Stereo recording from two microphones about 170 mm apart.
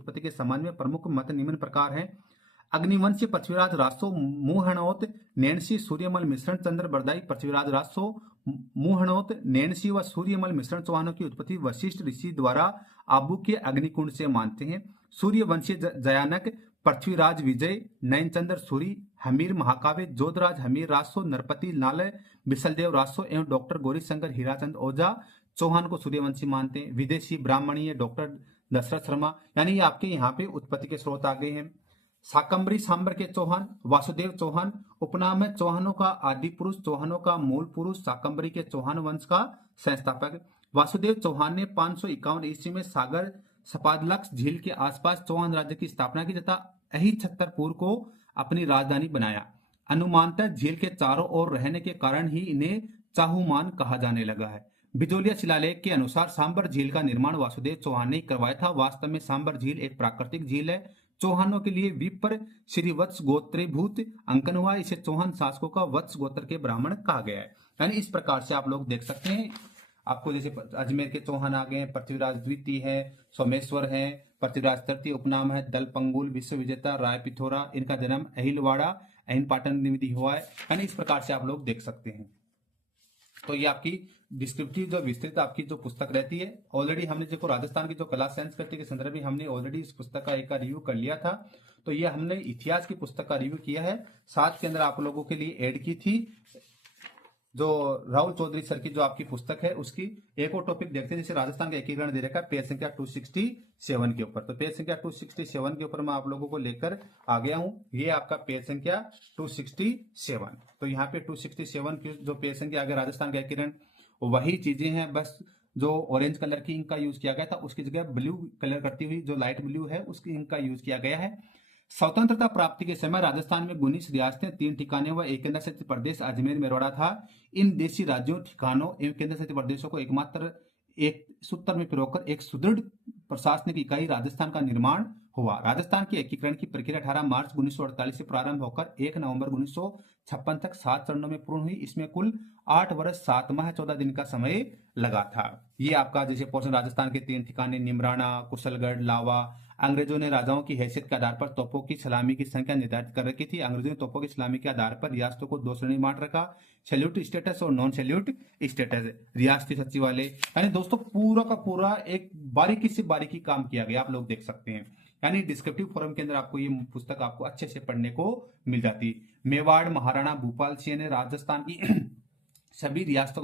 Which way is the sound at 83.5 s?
30° right (ahead or behind).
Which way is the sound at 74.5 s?
55° right (ahead or behind).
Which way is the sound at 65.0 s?
40° right (ahead or behind).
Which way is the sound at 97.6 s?
30° right (ahead or behind).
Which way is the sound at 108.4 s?
35° right (ahead or behind).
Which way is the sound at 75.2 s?
35° right (ahead or behind).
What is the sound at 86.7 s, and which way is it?
A man's voice, 40° right (ahead or behind).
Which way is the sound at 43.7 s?
30° right (ahead or behind).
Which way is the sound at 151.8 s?
45° right (ahead or behind).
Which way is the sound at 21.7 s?
35° right (ahead or behind).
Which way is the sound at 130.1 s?
40° right (ahead or behind).